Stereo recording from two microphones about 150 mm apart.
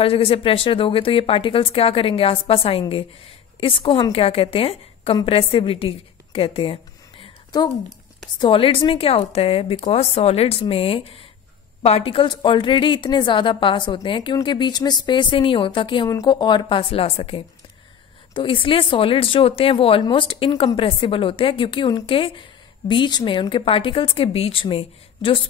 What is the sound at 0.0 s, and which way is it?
Speech, 40° left (ahead or behind).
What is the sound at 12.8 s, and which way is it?
A woman's voice, 35° left (ahead or behind).